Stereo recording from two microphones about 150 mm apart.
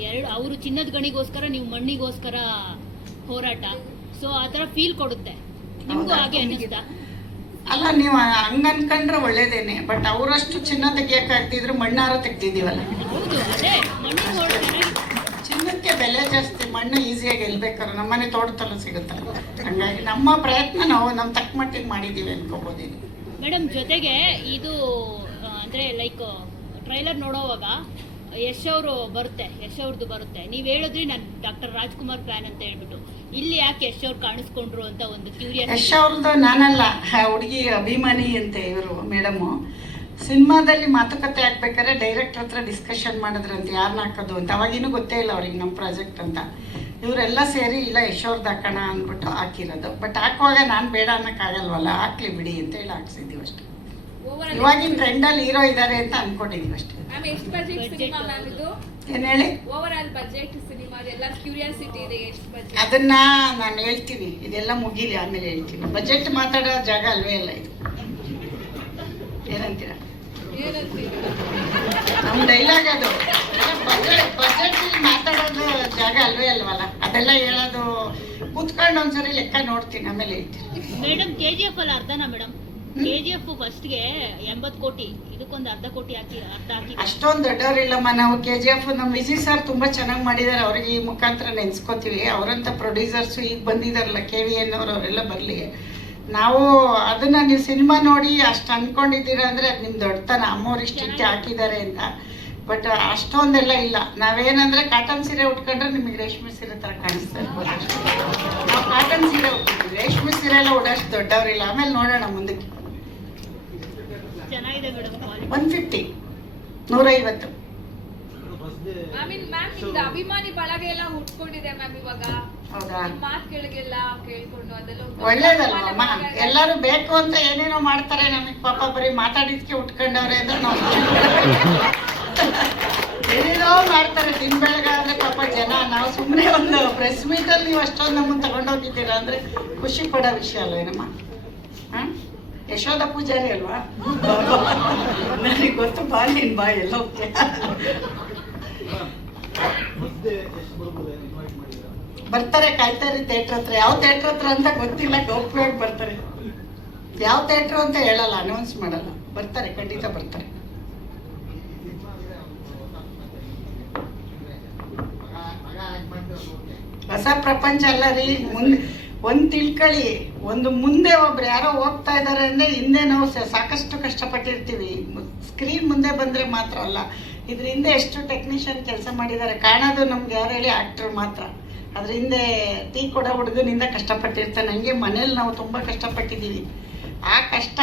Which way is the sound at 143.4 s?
20° left (ahead or behind).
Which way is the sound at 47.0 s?
20° left (ahead or behind).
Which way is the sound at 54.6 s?
20° left (ahead or behind).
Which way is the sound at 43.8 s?
20° left (ahead or behind).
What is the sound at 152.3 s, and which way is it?
A woman's voice, 25° left (ahead or behind).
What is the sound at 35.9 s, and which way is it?
A woman's voice, 20° left (ahead or behind).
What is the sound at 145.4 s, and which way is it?
A woman's voice, 25° left (ahead or behind).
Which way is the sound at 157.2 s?
25° left (ahead or behind).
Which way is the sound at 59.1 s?
20° left (ahead or behind).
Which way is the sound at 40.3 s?
20° left (ahead or behind).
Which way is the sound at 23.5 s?
60° right (ahead or behind).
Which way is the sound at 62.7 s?
Centre (ahead or behind).